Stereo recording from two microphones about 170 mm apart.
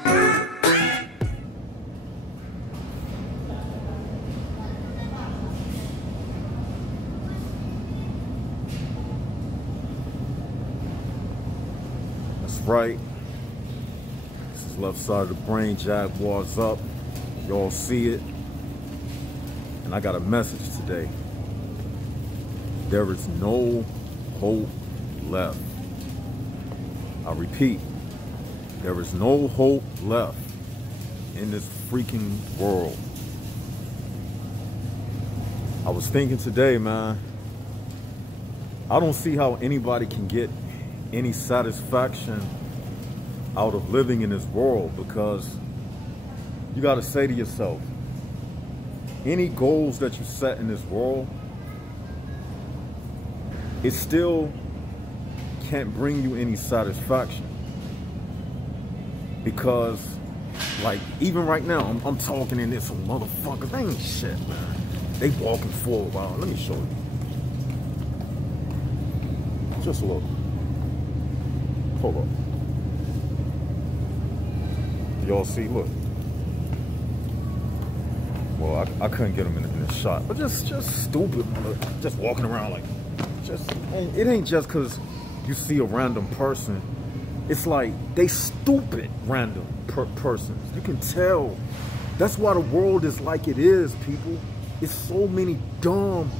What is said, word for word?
That's right. This is left side of the brain. Jaguars up. Y'all see it. And I got a message today. There is no hope left. I repeat, there is no hope left in this freaking world. I was thinking today, man, I don't see how anybody can get any satisfaction out of living in this world, because you got to say to yourself, any goals that you set in this world, it still can't bring you any satisfaction. Because, like, even right now, I'm, I'm talking in this motherfucker. They ain't shit, man. They walking forward. Wow, let me show you. Just look. Hold up. Y'all see, look. Well, I, I couldn't get them in, in the shot, but just, just stupid, just walking around like, just, and it ain't just because you see a random person. It's like, they stupid random per persons. You can tell. That's why the world is like it is, people. It's so many dumb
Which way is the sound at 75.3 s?
5° left (ahead or behind).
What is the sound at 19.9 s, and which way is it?
Speech, 10° left (ahead or behind).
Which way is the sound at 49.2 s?
10° left (ahead or behind).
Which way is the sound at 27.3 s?
10° left (ahead or behind).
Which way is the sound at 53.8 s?
15° left (ahead or behind).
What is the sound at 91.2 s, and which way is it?
Speech, 15° left (ahead or behind).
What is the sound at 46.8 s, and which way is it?
Speech, 10° left (ahead or behind).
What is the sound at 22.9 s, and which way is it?
Speech, 15° left (ahead or behind).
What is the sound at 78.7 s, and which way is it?
Speech, 10° left (ahead or behind).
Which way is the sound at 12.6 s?
5° left (ahead or behind).